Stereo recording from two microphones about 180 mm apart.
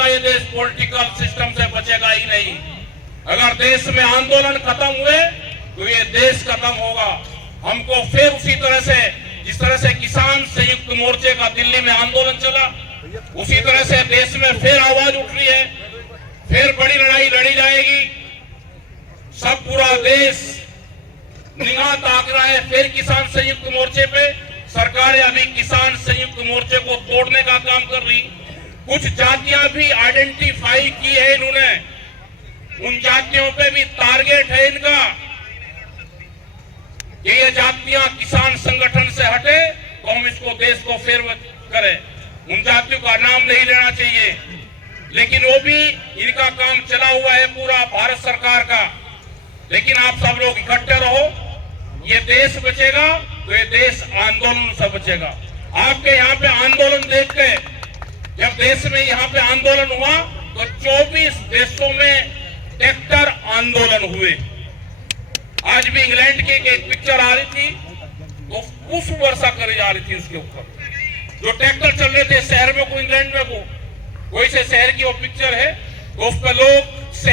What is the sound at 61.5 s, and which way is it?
A man's voice, 70° right (ahead or behind).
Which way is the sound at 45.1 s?
65° right (ahead or behind).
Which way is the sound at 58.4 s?
70° right (ahead or behind).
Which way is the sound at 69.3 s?
75° right (ahead or behind).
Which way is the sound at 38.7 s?
65° right (ahead or behind).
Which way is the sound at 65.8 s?
65° right (ahead or behind).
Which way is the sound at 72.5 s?
55° right (ahead or behind).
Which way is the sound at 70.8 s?
25° right (ahead or behind).